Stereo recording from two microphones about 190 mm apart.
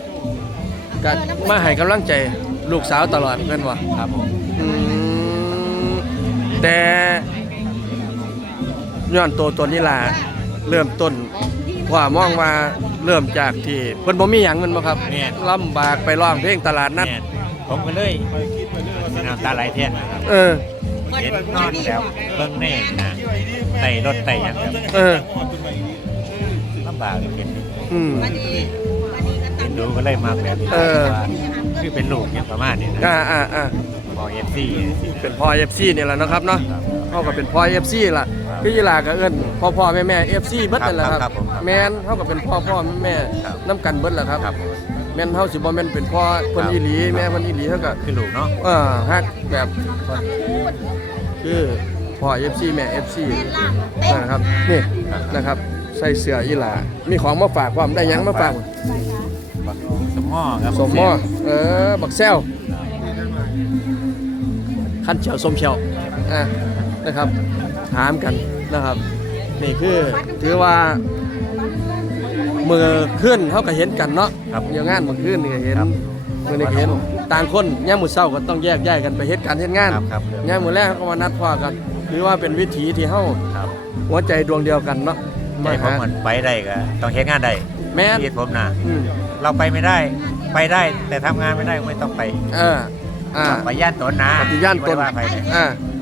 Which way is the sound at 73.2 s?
15° left (ahead or behind).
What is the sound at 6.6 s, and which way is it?
Speech, 10° left (ahead or behind).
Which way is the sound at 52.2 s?
15° left (ahead or behind).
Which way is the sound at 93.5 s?
5° left (ahead or behind).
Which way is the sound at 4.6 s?
15° left (ahead or behind).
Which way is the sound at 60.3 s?
5° left (ahead or behind).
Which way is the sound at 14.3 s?
25° left (ahead or behind).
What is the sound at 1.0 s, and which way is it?
Speech, 30° left (ahead or behind).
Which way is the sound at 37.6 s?
15° left (ahead or behind).